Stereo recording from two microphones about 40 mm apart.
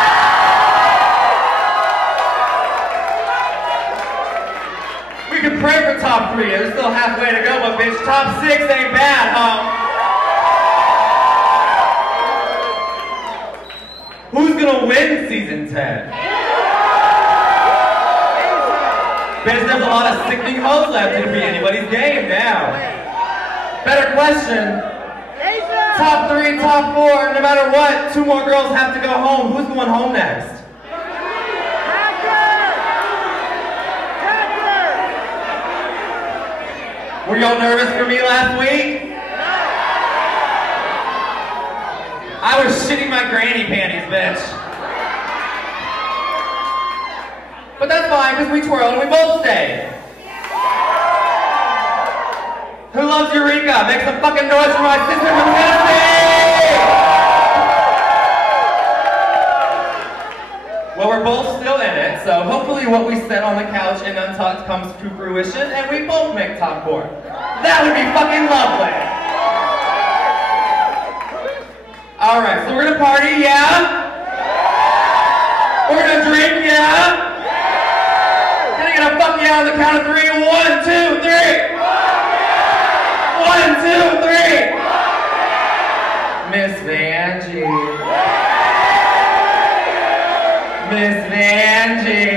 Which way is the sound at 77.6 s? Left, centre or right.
Right.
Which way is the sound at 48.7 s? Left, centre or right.
Centre.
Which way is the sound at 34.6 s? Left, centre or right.
Right.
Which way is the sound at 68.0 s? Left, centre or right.
Centre.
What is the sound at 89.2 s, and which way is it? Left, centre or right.
Crowd, right.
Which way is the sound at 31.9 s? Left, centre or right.
Right.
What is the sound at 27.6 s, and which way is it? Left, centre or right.
A man's voice, centre.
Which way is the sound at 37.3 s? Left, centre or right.
Centre.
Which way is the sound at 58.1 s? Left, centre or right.
Centre.